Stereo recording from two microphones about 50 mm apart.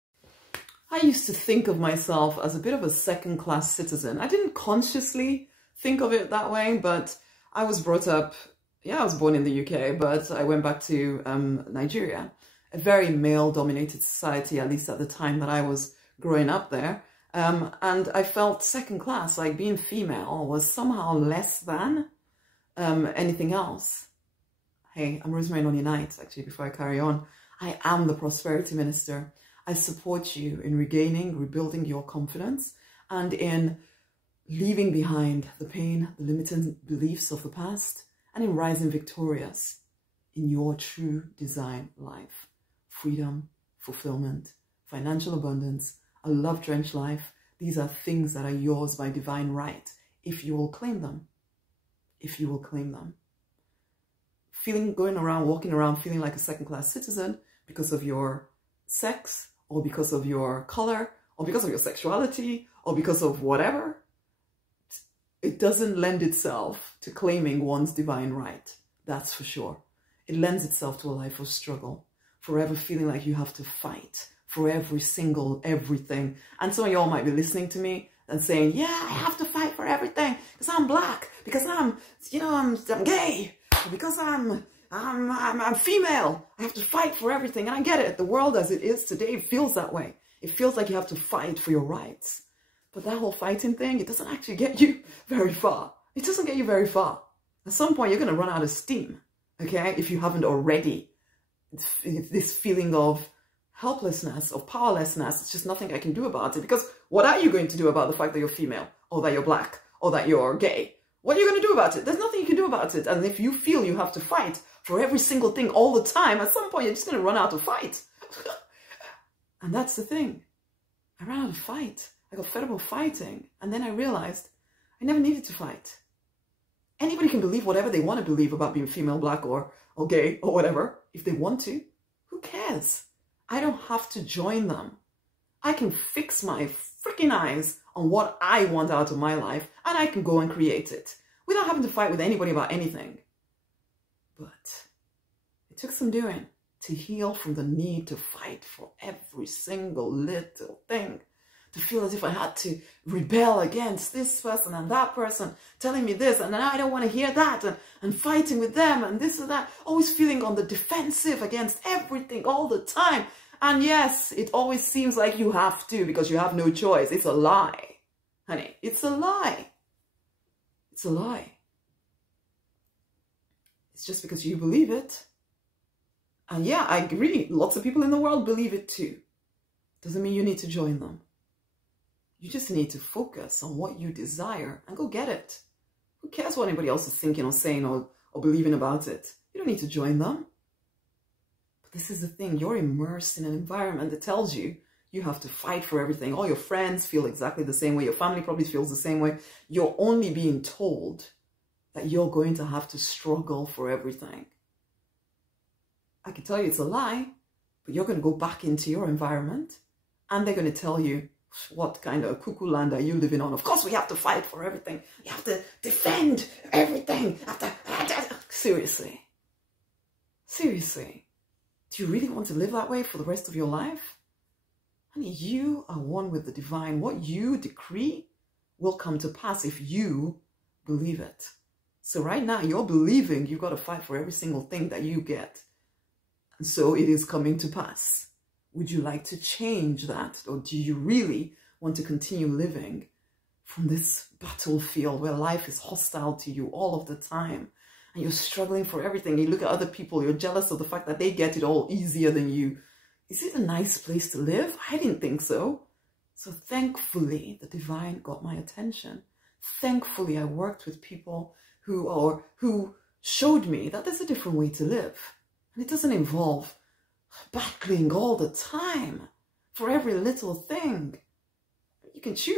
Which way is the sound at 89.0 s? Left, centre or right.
Left.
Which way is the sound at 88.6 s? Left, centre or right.
Centre.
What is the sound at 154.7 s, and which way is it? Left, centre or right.
Speech, left.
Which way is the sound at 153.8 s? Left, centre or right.
Centre.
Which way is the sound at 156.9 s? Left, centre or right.
Left.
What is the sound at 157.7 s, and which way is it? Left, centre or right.
Speech, centre.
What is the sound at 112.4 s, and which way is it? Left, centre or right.
Speech, left.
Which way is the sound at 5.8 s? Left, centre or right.
Left.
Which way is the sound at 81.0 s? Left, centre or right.
Left.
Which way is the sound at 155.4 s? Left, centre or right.
Centre.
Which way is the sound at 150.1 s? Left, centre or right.
Left.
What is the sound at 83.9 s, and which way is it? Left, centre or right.
Speech, left.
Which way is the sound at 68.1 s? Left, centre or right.
Left.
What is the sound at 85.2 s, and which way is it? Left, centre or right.
Speech, centre.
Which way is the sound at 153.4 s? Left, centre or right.
Left.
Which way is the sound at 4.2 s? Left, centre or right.
Left.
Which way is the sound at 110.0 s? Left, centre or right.
Centre.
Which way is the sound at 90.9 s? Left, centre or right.
Left.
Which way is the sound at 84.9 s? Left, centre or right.
Left.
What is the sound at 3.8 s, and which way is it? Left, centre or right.
Speech, centre.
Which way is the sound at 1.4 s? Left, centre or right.
Left.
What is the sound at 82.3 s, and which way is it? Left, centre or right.
Speech, centre.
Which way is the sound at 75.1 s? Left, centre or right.
Centre.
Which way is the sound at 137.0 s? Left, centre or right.
Left.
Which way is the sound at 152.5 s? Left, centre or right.
Centre.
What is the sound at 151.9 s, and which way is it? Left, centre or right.
Speech, centre.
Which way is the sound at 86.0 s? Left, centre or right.
Centre.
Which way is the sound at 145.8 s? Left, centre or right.
Left.